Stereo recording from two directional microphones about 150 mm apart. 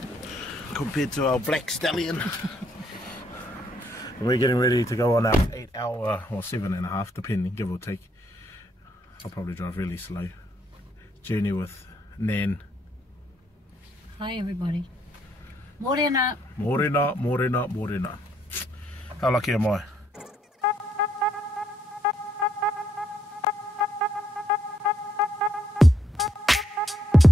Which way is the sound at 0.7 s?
5° left (ahead or behind).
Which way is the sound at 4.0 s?
25° left (ahead or behind).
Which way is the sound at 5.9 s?
10° left (ahead or behind).